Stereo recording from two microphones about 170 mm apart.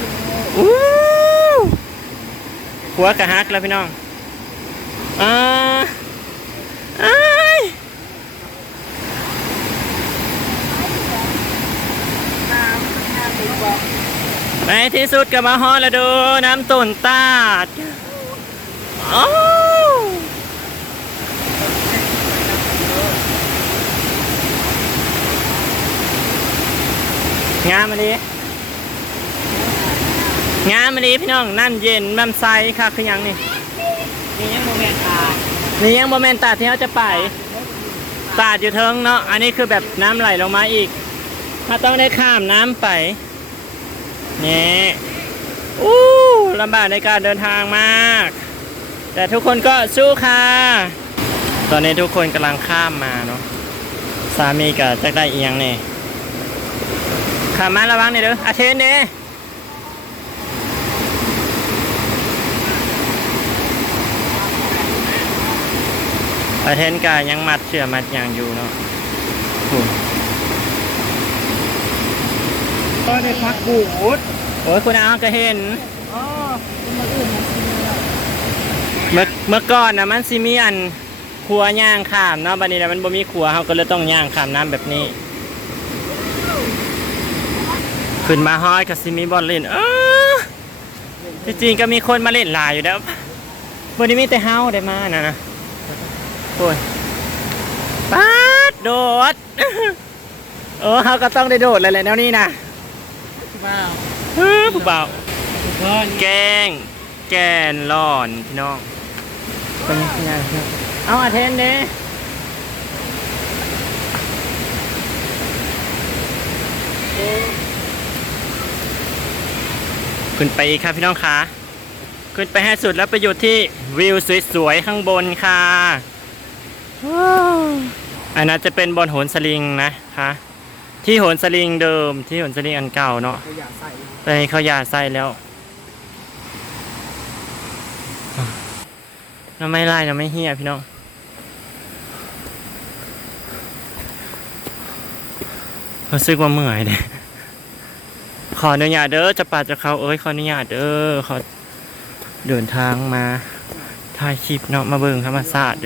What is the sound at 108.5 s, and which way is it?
Speech, 15° right (ahead or behind).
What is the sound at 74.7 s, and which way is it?
Speech, 20° left (ahead or behind).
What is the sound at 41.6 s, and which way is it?
Speech, 40° right (ahead or behind).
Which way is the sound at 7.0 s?
10° right (ahead or behind).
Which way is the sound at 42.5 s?
30° right (ahead or behind).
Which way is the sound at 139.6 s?
10° right (ahead or behind).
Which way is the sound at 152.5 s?
20° right (ahead or behind).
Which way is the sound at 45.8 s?
30° right (ahead or behind).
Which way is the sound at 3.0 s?
10° right (ahead or behind).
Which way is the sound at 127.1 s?
5° left (ahead or behind).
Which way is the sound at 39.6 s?
20° right (ahead or behind).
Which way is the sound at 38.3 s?
15° right (ahead or behind).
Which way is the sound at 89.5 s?
Centre (ahead or behind).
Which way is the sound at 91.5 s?
10° right (ahead or behind).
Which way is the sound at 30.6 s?
Centre (ahead or behind).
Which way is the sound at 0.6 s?
5° right (ahead or behind).